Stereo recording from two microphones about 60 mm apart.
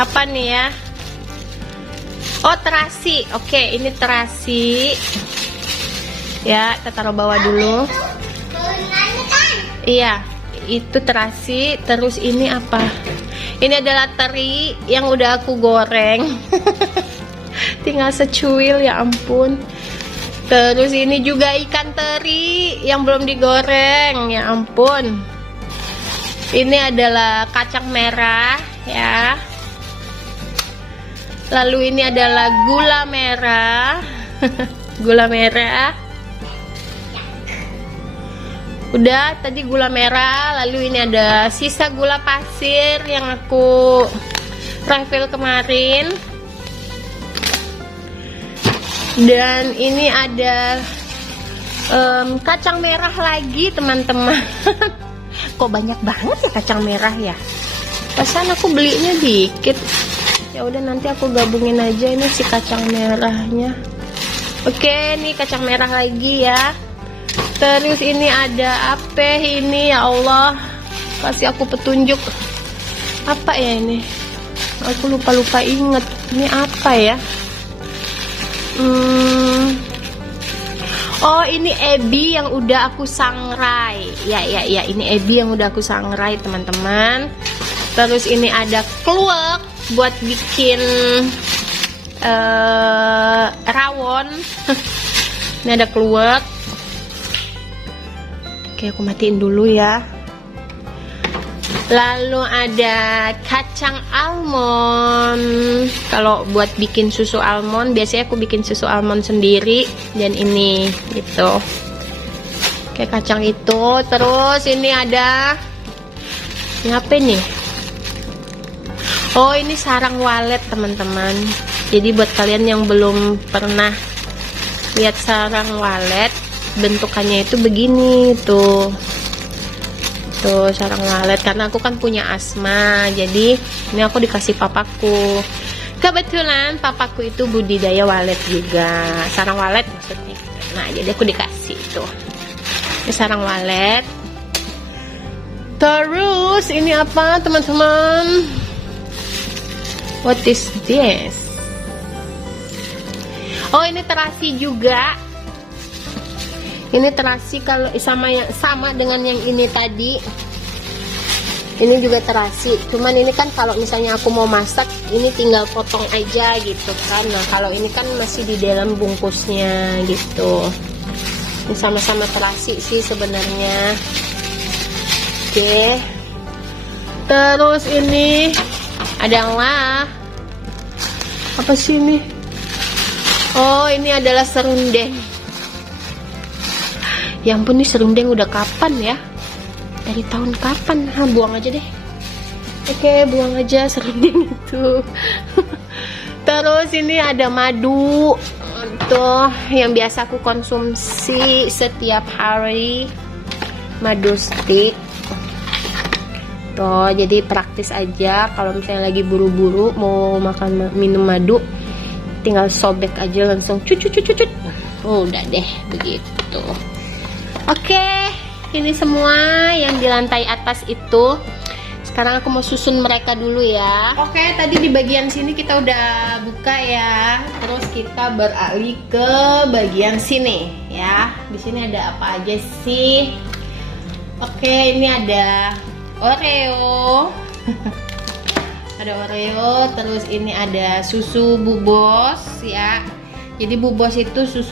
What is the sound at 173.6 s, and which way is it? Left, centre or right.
A woman's voice, left.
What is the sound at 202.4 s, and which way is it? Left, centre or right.
A woman's voice, left.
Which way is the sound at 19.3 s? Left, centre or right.
Centre.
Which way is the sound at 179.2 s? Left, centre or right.
Centre.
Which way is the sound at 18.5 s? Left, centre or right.
Left.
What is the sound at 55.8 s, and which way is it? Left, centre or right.
Speech, left.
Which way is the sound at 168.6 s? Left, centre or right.
Left.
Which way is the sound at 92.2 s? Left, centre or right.
Right.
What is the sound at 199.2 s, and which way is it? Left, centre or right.
Speech, left.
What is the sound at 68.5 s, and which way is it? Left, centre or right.
Speech, centre.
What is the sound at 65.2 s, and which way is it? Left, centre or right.
A woman's voice, centre.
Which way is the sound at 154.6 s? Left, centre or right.
Left.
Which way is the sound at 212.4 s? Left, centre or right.
Left.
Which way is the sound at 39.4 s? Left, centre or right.
Left.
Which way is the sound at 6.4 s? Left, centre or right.
Left.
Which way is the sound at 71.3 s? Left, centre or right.
Left.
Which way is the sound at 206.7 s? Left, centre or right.
Left.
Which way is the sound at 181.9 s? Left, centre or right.
Right.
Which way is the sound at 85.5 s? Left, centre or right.
Left.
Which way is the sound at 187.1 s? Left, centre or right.
Left.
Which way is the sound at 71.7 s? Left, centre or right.
Centre.